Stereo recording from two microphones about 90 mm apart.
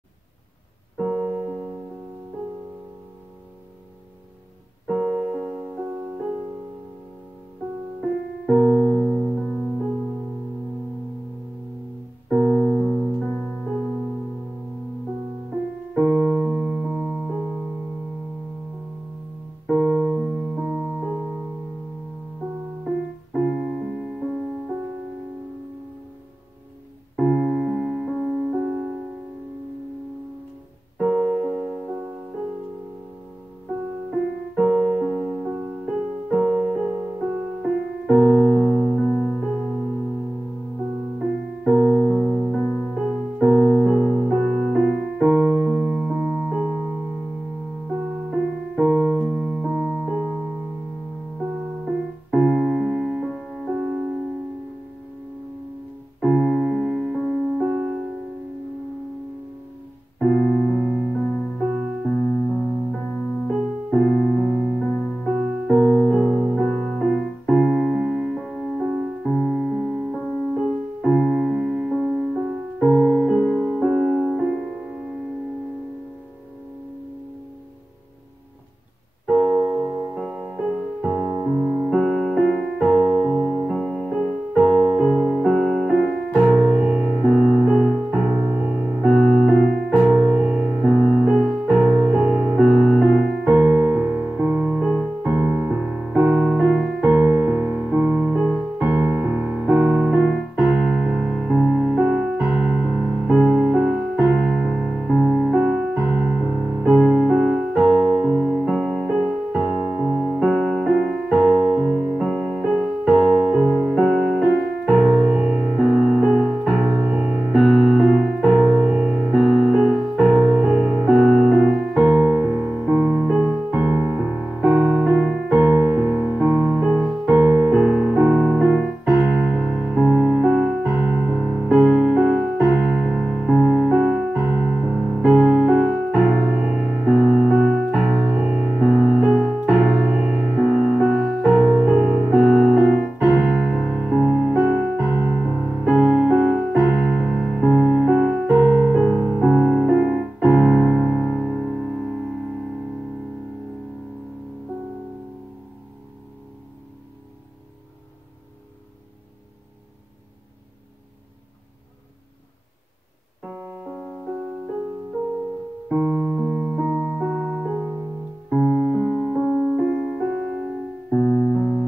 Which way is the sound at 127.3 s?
10° right (ahead or behind).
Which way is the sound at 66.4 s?
20° right (ahead or behind).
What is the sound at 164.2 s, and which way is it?
Piano, 10° right (ahead or behind).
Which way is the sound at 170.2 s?
10° right (ahead or behind).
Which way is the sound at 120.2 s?
15° right (ahead or behind).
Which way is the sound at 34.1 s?
5° right (ahead or behind).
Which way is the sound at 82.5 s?
5° left (ahead or behind).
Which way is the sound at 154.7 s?
10° right (ahead or behind).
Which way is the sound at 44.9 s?
Centre (ahead or behind).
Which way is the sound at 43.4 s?
Centre (ahead or behind).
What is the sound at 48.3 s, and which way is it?
Music, 5° right (ahead or behind).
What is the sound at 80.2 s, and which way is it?
Music, 15° right (ahead or behind).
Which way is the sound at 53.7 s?
15° right (ahead or behind).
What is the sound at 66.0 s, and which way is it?
Music, 10° right (ahead or behind).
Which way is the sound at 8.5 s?
5° left (ahead or behind).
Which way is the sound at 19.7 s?
15° right (ahead or behind).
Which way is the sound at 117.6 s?
5° right (ahead or behind).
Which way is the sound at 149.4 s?
10° right (ahead or behind).